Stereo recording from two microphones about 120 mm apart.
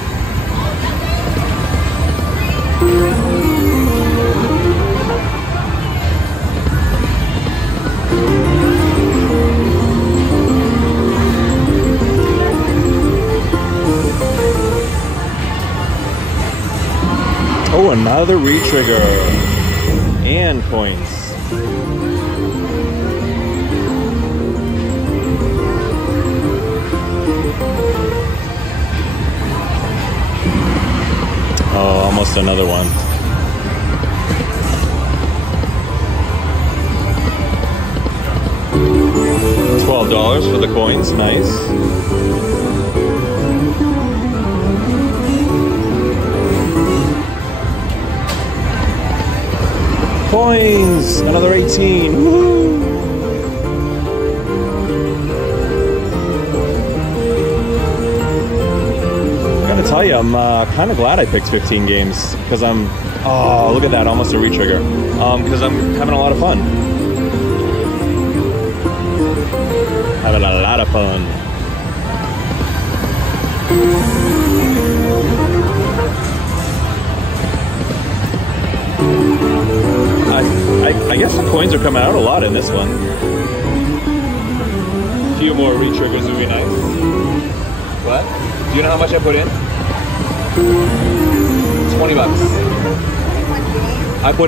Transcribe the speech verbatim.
Oh, another re-trigger and coins. Oh, almost another one. twelve dollars for the coins, nice. Coins! Another eighteen. Woo! I gotta tell you, I'm uh, kind of glad I picked fifteen games because I'm. Oh, look at that! Almost a re-trigger. Um, because I'm having a lot of fun. Having a lot of fun. I, I, I guess the coins are coming out a lot in this one. A few more re-triggers would be nice. What? Do you know how much I put in? twenty bucks. I put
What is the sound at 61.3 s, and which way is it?
Speech, 30° left (ahead or behind).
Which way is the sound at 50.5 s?
25° left (ahead or behind).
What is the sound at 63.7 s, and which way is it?
Speech, 25° left (ahead or behind).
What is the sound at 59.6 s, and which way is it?
Music, 25° left (ahead or behind).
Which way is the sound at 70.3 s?
50° right (ahead or behind).